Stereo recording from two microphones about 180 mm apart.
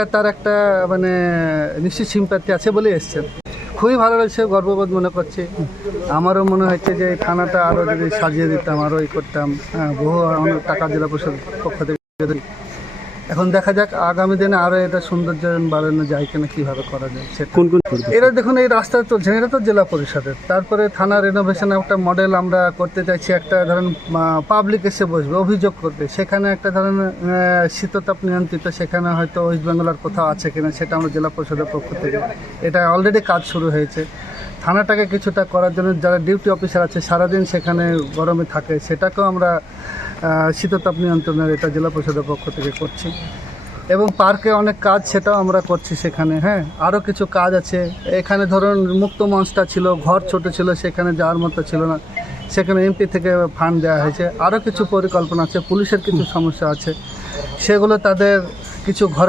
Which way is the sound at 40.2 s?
15° right (ahead or behind).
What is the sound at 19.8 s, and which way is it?
Speech, 10° right (ahead or behind).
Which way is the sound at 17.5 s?
15° right (ahead or behind).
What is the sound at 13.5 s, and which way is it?
A man's voice, 10° right (ahead or behind).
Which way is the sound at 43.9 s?
10° right (ahead or behind).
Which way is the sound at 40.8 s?
15° right (ahead or behind).